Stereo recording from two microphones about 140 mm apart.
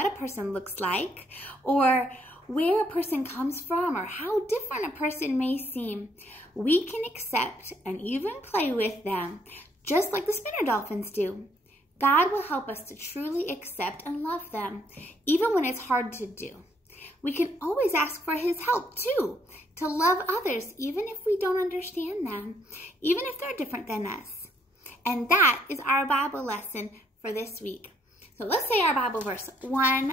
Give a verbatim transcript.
a person looks like, or where a person comes from, or how different a person may seem, we can accept and even play with them, just like the spinner dolphins do. God will help us to truly accept and love them, even when it's hard to do. We can always ask for His help, too, to love others, even if we don't understand them, even if they're different than us. And that is our Bible lesson for this week. So let's say our Bible verse. One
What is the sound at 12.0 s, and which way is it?
A woman's voice, 15° left (ahead or behind).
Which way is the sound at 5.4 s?
15° left (ahead or behind).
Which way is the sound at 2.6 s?
10° left (ahead or behind).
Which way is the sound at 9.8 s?
15° left (ahead or behind).